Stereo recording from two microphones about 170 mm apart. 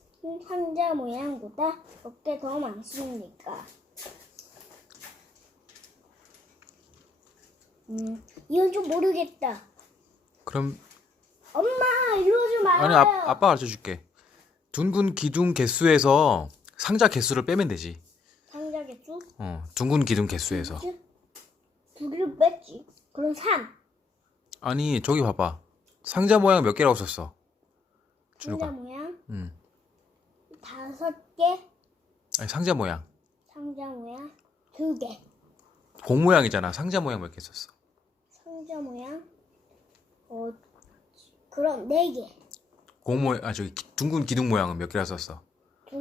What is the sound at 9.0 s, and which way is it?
A child's voice, 45° right (ahead or behind).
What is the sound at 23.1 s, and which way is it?
A child's voice, 35° right (ahead or behind).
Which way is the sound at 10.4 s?
5° right (ahead or behind).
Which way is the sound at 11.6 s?
50° right (ahead or behind).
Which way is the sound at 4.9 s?
5° right (ahead or behind).